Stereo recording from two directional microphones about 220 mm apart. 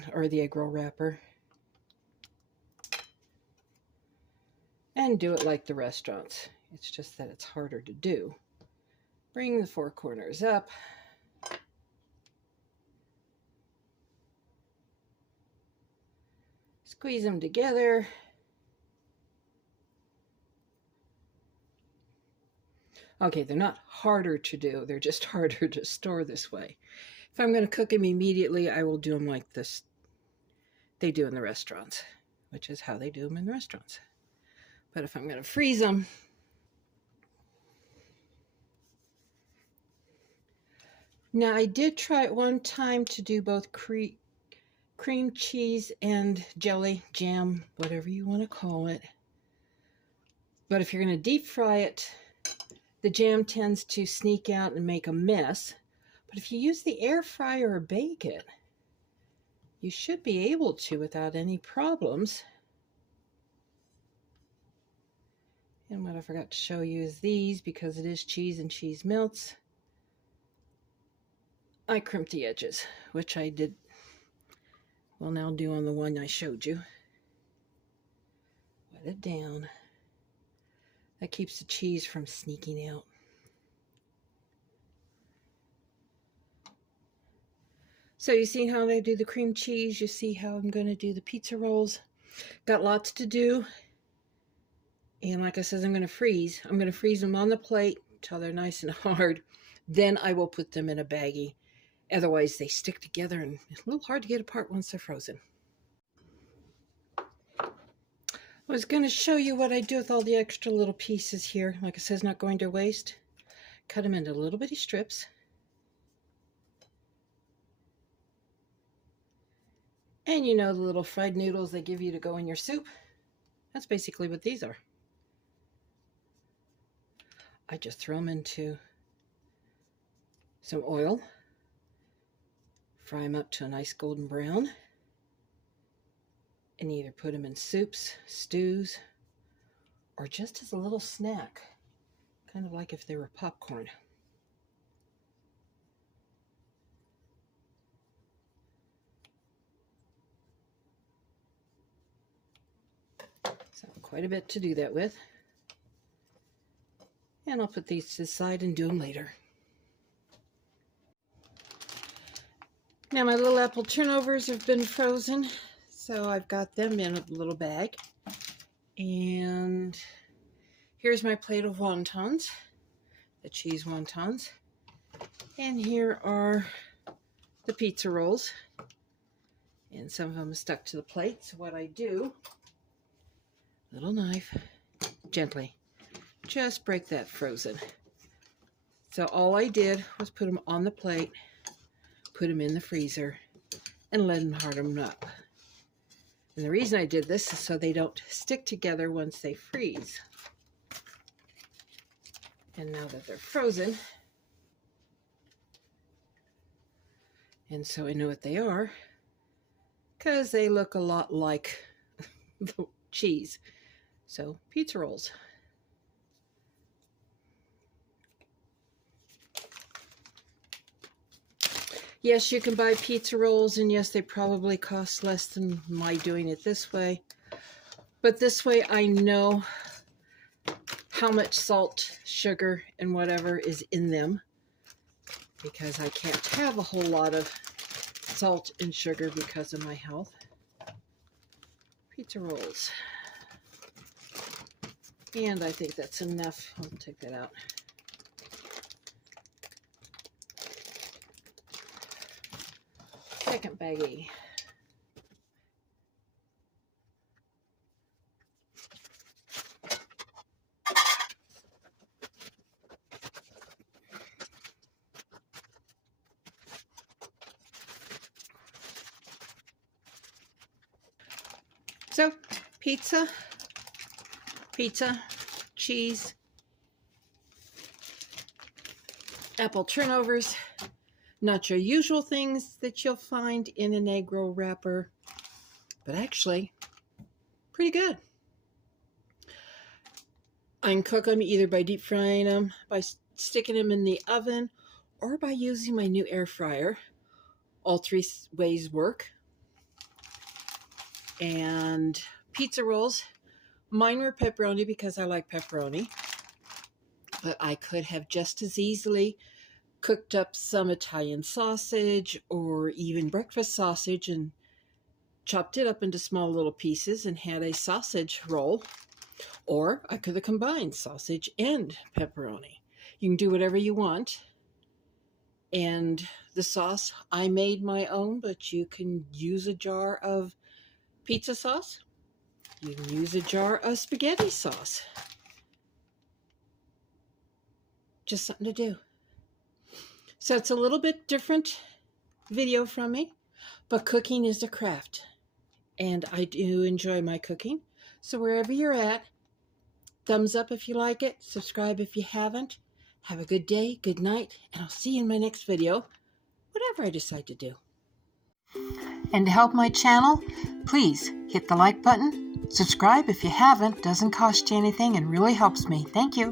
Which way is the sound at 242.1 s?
50° right (ahead or behind).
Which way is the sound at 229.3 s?
50° right (ahead or behind).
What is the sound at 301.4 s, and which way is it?
Speech, 35° right (ahead or behind).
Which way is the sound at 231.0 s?
50° right (ahead or behind).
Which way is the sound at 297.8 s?
35° right (ahead or behind).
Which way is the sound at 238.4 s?
50° right (ahead or behind).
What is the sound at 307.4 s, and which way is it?
Speech, 30° right (ahead or behind).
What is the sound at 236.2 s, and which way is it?
Speech, 50° right (ahead or behind).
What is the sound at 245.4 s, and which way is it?
Speech, 50° right (ahead or behind).